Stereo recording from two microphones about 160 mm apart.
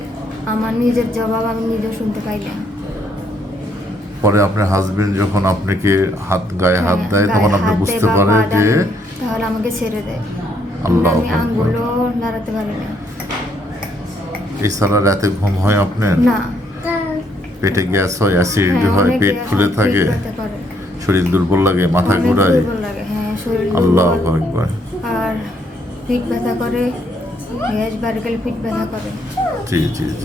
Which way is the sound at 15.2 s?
15° right (ahead or behind).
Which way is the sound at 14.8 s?
20° right (ahead or behind).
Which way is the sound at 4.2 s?
20° right (ahead or behind).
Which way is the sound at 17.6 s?
20° right (ahead or behind).